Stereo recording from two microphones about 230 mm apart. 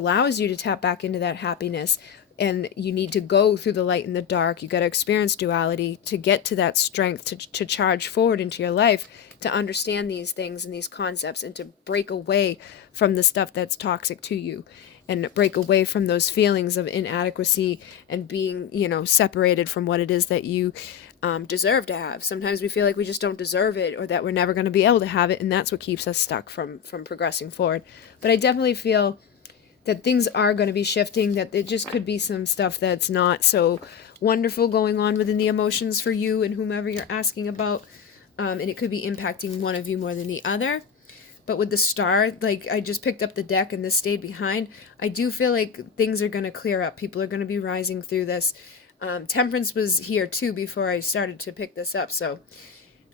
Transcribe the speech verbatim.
allows you to tap back into that happiness. And you need to go through the light and the dark. You got to experience duality to get to that strength, to, to charge forward into your life, to understand these things and these concepts, and to break away from the stuff that's toxic to you, and break away from those feelings of inadequacy and being, you know, separated from what it is that you um, deserve to have. Sometimes we feel like we just don't deserve it, or that we're never going to be able to have it, and that's what keeps us stuck from from progressing forward. But I definitely feel that things are going to be shifting, that it just could be some stuff that's not so wonderful going on within the emotions for you and whomever you're asking about. Um, and it could be impacting one of you more than the other. But with the star, like I just picked up the deck and this stayed behind, I do feel like things are going to clear up. People are going to be rising through this. Um, Temperance was here too before I started to pick this up. So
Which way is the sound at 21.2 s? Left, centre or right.
Left.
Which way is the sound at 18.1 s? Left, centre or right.
Left.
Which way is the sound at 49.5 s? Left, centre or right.
Left.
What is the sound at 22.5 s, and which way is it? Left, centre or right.
Speech, left.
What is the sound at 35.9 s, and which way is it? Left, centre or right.
A woman's voice, left.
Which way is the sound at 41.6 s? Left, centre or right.
Left.